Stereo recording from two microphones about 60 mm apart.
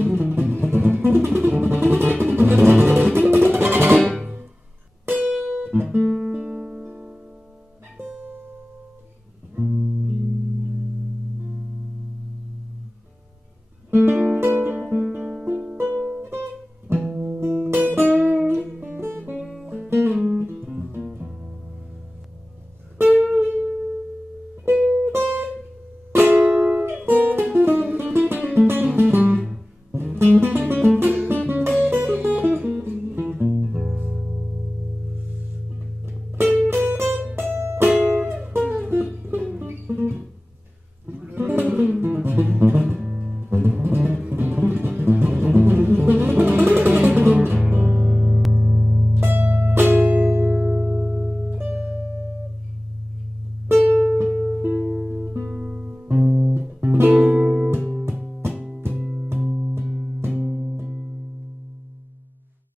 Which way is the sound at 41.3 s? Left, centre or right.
Right.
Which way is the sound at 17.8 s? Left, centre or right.
Right.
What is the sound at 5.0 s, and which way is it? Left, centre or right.
Music, right.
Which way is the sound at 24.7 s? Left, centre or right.
Right.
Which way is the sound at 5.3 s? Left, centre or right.
Centre.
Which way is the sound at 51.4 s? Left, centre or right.
Right.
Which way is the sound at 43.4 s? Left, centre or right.
Right.